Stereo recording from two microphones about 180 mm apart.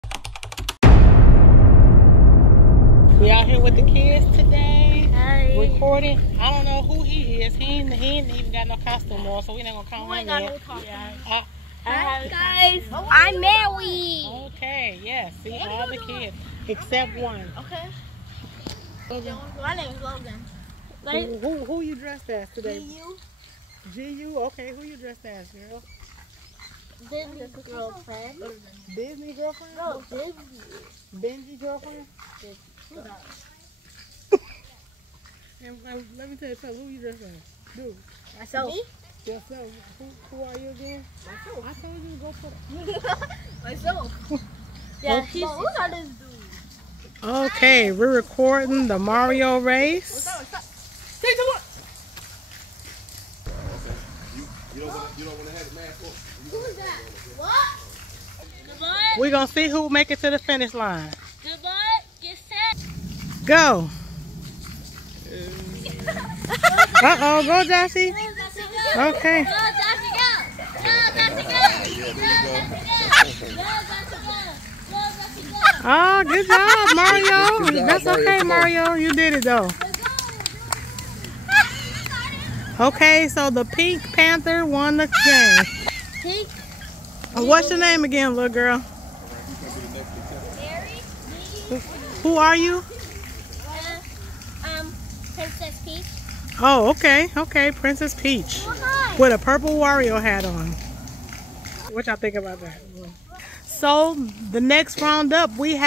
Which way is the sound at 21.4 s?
45° right (ahead or behind).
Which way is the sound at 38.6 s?
30° right (ahead or behind).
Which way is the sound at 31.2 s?
40° right (ahead or behind).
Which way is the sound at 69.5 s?
75° left (ahead or behind).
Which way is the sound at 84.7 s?
Centre (ahead or behind).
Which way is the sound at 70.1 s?
65° left (ahead or behind).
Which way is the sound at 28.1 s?
35° right (ahead or behind).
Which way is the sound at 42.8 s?
10° right (ahead or behind).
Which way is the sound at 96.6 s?
5° left (ahead or behind).